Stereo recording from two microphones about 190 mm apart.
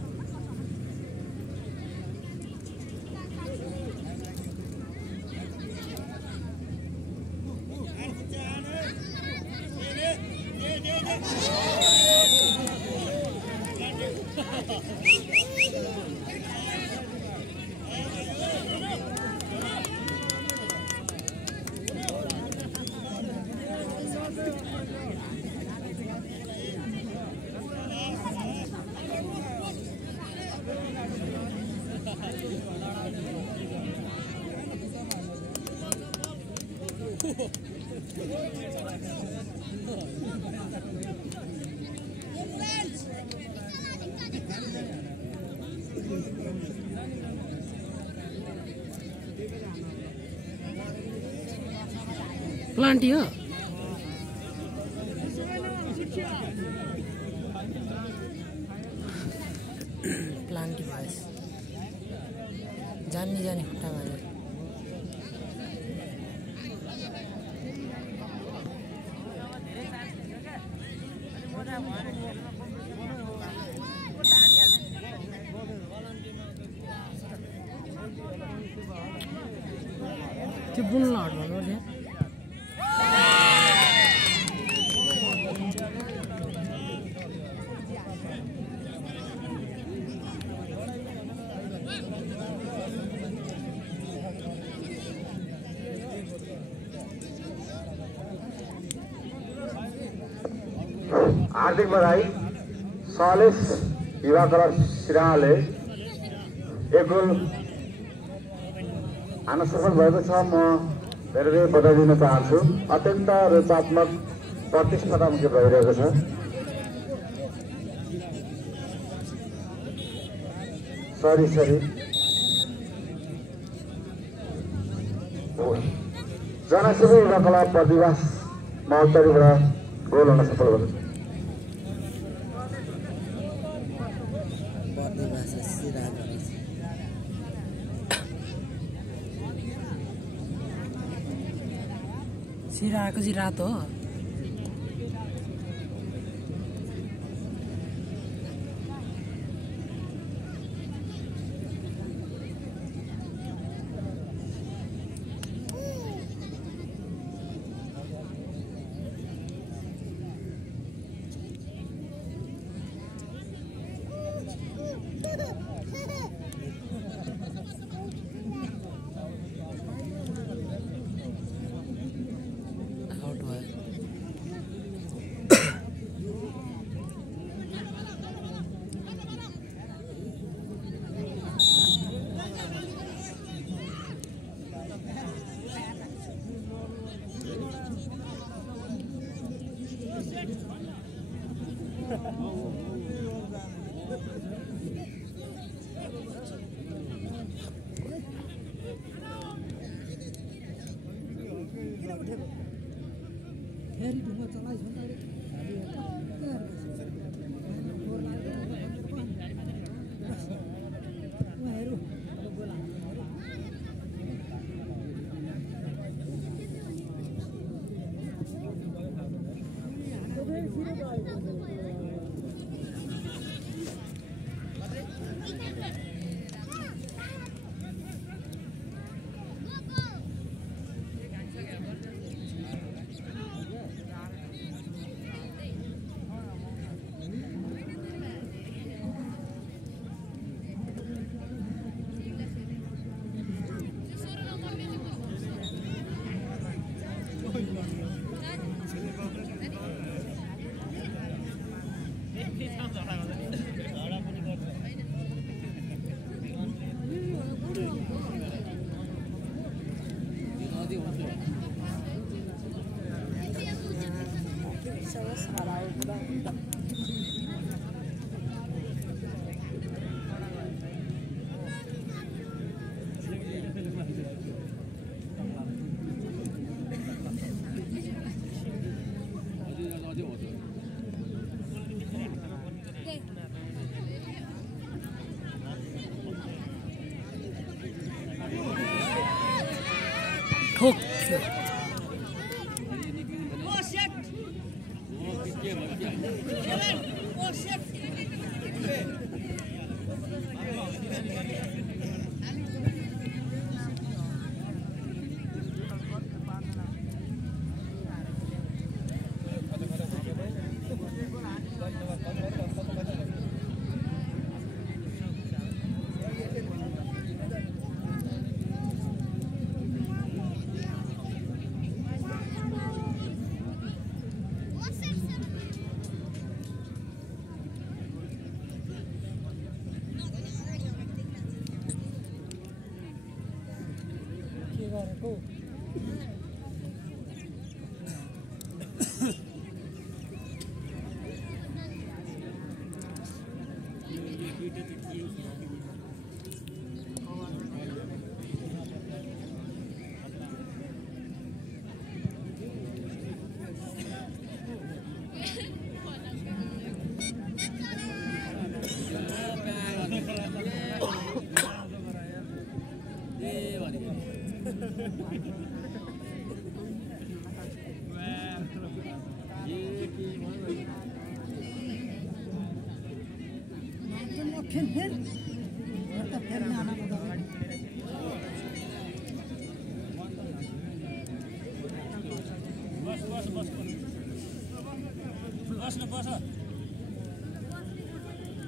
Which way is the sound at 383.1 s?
45° right (ahead or behind).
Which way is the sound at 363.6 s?
50° right (ahead or behind).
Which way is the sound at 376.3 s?
20° right (ahead or behind).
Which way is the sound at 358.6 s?
30° right (ahead or behind).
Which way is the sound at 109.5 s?
15° right (ahead or behind).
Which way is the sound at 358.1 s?
20° right (ahead or behind).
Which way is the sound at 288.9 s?
50° right (ahead or behind).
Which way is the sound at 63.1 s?
Centre (ahead or behind).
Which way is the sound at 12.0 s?
55° right (ahead or behind).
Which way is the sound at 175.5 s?
Centre (ahead or behind).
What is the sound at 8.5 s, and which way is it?
Vehicle, 60° right (ahead or behind).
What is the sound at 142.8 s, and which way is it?
A woman's voice, 10° right (ahead or behind).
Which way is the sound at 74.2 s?
10° left (ahead or behind).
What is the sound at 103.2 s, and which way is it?
A man's voice, 10° right (ahead or behind).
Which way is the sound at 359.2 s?
50° right (ahead or behind).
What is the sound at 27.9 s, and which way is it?
Vehicle, 55° right (ahead or behind).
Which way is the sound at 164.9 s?
20° right (ahead or behind).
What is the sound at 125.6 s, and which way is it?
A man's voice, 15° right (ahead or behind).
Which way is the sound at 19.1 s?
35° left (ahead or behind).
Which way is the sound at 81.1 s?
5° right (ahead or behind).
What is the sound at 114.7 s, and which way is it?
A man's voice, 20° right (ahead or behind).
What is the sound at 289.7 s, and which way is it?
Run, 65° right (ahead or behind).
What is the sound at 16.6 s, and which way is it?
Vehicle, 55° right (ahead or behind).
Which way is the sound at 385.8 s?
50° right (ahead or behind).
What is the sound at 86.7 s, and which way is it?
Vehicle, 35° right (ahead or behind).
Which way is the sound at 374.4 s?
20° right (ahead or behind).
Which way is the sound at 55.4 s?
45° right (ahead or behind).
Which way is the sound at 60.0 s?
10° right (ahead or behind).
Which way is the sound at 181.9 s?
30° right (ahead or behind).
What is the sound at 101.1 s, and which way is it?
Bow-wow, centre (ahead or behind).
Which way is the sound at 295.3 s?
45° right (ahead or behind).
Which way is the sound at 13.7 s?
50° right (ahead or behind).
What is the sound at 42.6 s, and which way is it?
Hubbub, 60° right (ahead or behind).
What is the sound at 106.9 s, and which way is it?
A man's voice, 15° right (ahead or behind).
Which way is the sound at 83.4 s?
45° right (ahead or behind).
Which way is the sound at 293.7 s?
55° right (ahead or behind).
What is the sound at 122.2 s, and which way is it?
Fire alarm, 5° right (ahead or behind).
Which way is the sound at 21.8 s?
40° left (ahead or behind).